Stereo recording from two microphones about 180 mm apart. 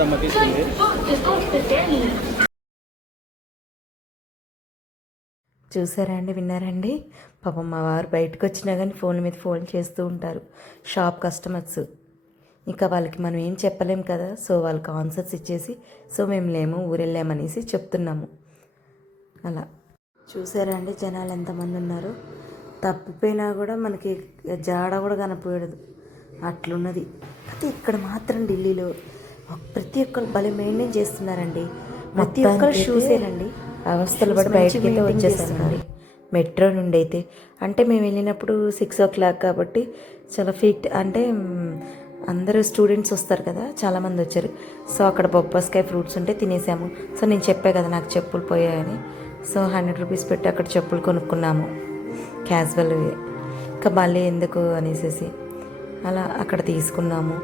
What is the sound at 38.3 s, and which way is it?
A woman's voice, 10° left (ahead or behind).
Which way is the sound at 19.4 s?
15° left (ahead or behind).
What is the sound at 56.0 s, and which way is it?
A woman's voice, 5° left (ahead or behind).